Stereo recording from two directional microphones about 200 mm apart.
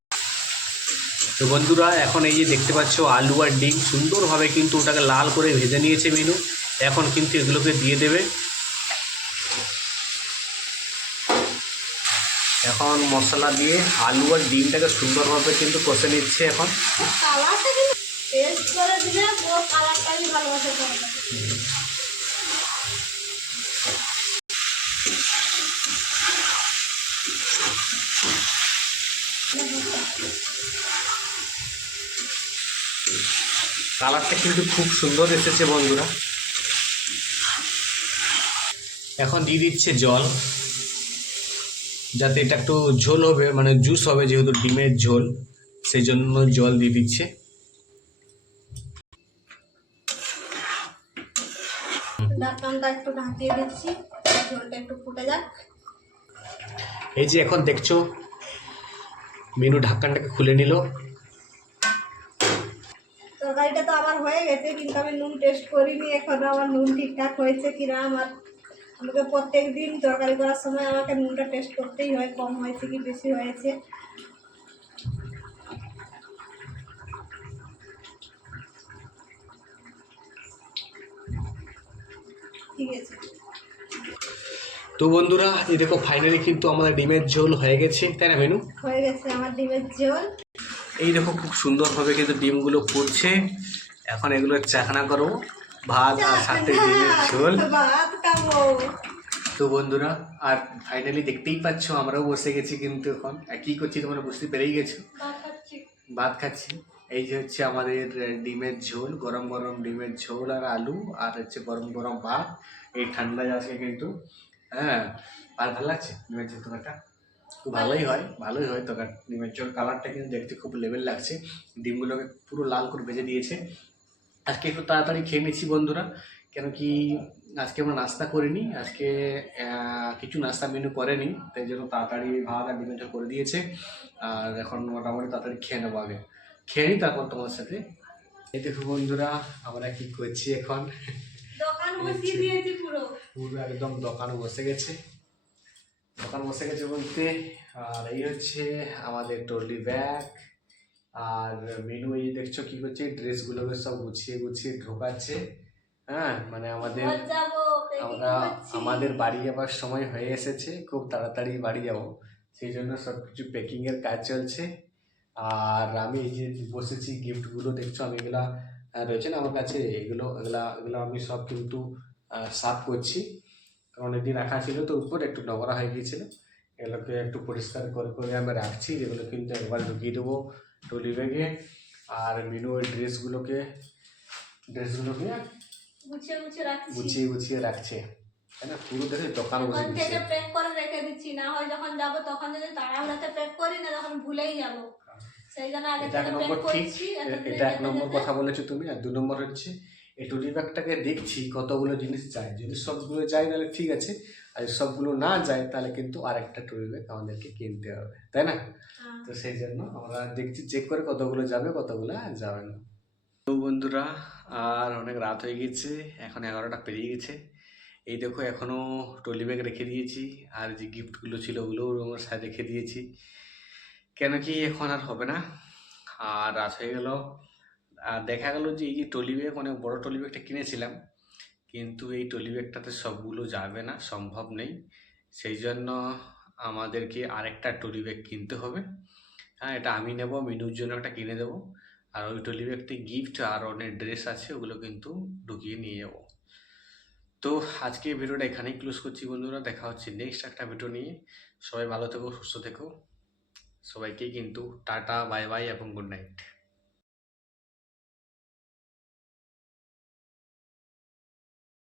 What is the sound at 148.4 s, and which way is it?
A man's voice, 15° left (ahead or behind).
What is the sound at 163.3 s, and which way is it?
Speech, 5° left (ahead or behind).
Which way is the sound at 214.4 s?
5° right (ahead or behind).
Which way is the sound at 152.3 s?
15° left (ahead or behind).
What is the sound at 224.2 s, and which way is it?
Speech, 5° right (ahead or behind).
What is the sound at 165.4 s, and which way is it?
A man's voice, 15° left (ahead or behind).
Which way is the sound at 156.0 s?
10° left (ahead or behind).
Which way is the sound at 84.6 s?
30° left (ahead or behind).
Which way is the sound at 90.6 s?
10° left (ahead or behind).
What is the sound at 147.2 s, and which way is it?
A man's voice, 15° left (ahead or behind).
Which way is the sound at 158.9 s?
10° left (ahead or behind).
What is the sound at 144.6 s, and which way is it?
A man's voice, 10° left (ahead or behind).